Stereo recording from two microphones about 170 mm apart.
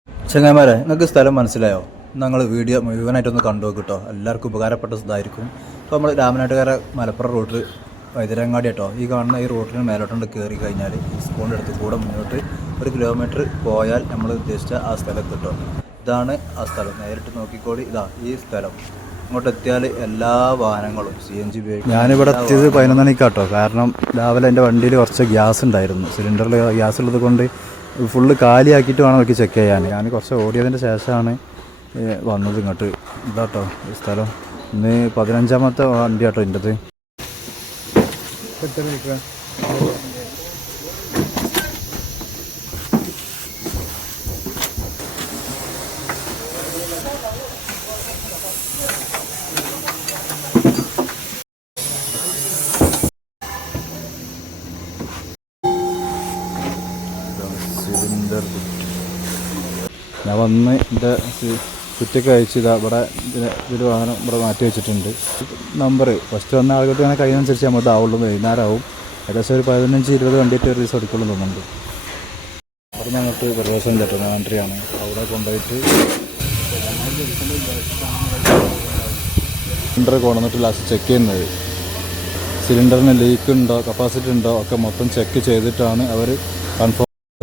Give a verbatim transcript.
ചങ്ങായിമാരെ, നിങ്ങൾക്ക് സ്ഥലം മനസ്സിലായോ? ഞങ്ങൾ വീഡിയോ മുഴുവനായിട്ടൊന്ന് കണ്ടു കേട്ടോ, എല്ലാവർക്കും ഉപകാരപ്പെട്ട ഇതായിരിക്കും. അപ്പോൾ നമ്മൾ രാമനാട്ടുകാര മലപ്പുറം റൂട്ടിൽ വൈദ്യരങ്ങാടി കേട്ടോ, ഈ കാണുന്ന ഈ റൂട്ടിന് മേലോട്ടുണ്ട് കയറി കഴിഞ്ഞാൽ ഈ സ്കൂളിൻ്റെ അടുത്ത് കൂടെ മുന്നോട്ട് ഒരു കിലോമീറ്റർ പോയാൽ നമ്മൾ ഉദ്ദേശിച്ച ആ സ്ഥലത്ത് കേട്ടോ. ഇതാണ് ആ സ്ഥലം, നേരിട്ട് നോക്കിക്കോളി. ഇതാ ഈ സ്ഥലം. ഇങ്ങോട്ട് എത്തിയാൽ എല്ലാ വാഹനങ്ങളും സി എൻ ജി ഉപയോഗിക്കും. ഞാനിവിടെ എത്തിയത് പതിനൊന്ന് മണിക്കാട്ടോ, കാരണം രാവിലെ എൻ്റെ വണ്ടിയിൽ കുറച്ച് ഗ്യാസ് ഉണ്ടായിരുന്നു. സിലിണ്ടറിൽ ഗ്യാസ് ഉള്ളത് കൊണ്ട് ഫുള്ള് കാലിയാക്കിയിട്ട് വേണം എനിക്ക് ചെക്ക് ചെയ്യാൻ. ഞാൻ കുറച്ച് ഓടിയതിൻ്റെ ശേഷമാണ് വന്നത് ഇങ്ങോട്ട്. ഇതാട്ടോ ഈ സ്ഥലം. ഇന്ന് പതിനഞ്ചാമത്തെ വണ്ടി ആട്ടോ എൻ്റെത്. സിലിണ്ടർ ഞാൻ വന്ന് എൻ്റെ കുറ്റൊക്കെ അയച്ച് ഇതാ ഇവിടെ ഒരു വാഹനം ഇവിടെ മാറ്റി വെച്ചിട്ടുണ്ട്. നമ്പർ ഫസ്റ്റ് വന്ന ആളുകൾക്ക് അങ്ങനെ കഴിയുന്നതനുസരിച്ച് നമ്മൾ ഇതാവുള്ളൂ. വൈകുന്നേരമാവും. ഏകദേശം ഒരു പതിനഞ്ച് ഇരുപത് വണ്ടിയിട്ട് ഒരു ദിവസം എടുക്കുള്ളൂ തോന്നുന്നുണ്ട്. അവിടെ ഞങ്ങൾക്ക് പ്രവേശനം ചേട്ടോ എൻട്രിയാണ്. അവിടെ കൊണ്ടുപോയിട്ട് സിലിണ്ടർ കൊണ്ടുവന്നിട്ട് ലാസ്റ്റ് ചെക്ക് ചെയ്യുന്നത്. സിലിണ്ടറിന് ലീക്ക് ഉണ്ടോ കപ്പാസിറ്റി ഉണ്ടോ ഒക്കെ മൊത്തം ചെക്ക് ചെയ്തിട്ടാണ് അവർ കൺഫേം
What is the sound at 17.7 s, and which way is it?
A man's voice, centre (ahead or behind).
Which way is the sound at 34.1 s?
15° left (ahead or behind).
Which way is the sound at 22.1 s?
5° left (ahead or behind).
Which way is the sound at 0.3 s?
5° right (ahead or behind).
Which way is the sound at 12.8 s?
Centre (ahead or behind).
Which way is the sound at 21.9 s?
20° left (ahead or behind).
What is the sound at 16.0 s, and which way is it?
A man's voice, 5° right (ahead or behind).